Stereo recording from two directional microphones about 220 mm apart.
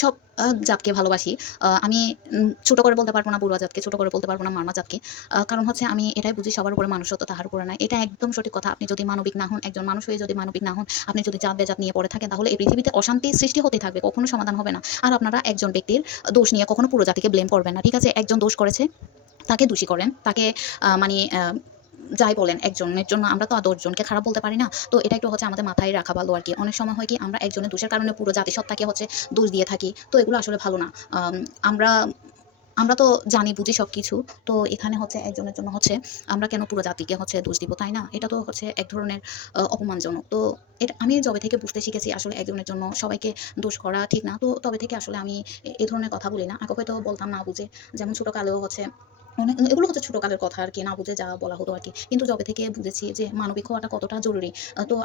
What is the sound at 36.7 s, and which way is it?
Speech, 50° left (ahead or behind).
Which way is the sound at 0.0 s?
40° left (ahead or behind).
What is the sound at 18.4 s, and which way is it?
Speech, 45° left (ahead or behind).